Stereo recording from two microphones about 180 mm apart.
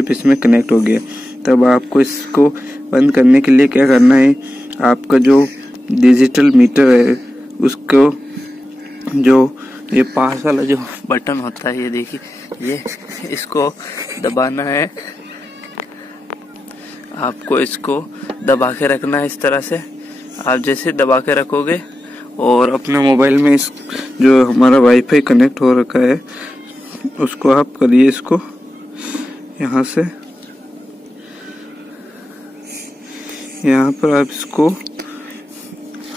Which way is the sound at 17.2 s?
10° left (ahead or behind).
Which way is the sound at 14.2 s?
20° left (ahead or behind).